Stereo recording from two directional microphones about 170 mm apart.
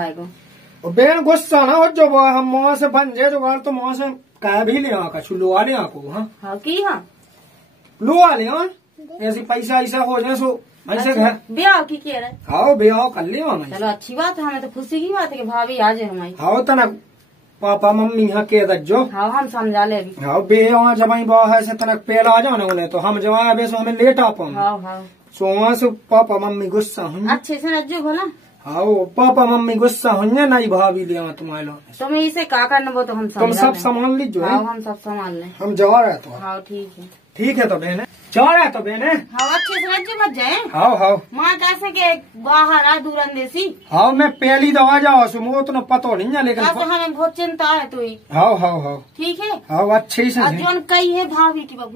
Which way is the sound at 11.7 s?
15° left (ahead or behind).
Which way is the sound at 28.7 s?
20° right (ahead or behind).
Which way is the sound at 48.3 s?
10° right (ahead or behind).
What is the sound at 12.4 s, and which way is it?
A man's voice, 20° right (ahead or behind).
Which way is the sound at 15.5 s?
5° left (ahead or behind).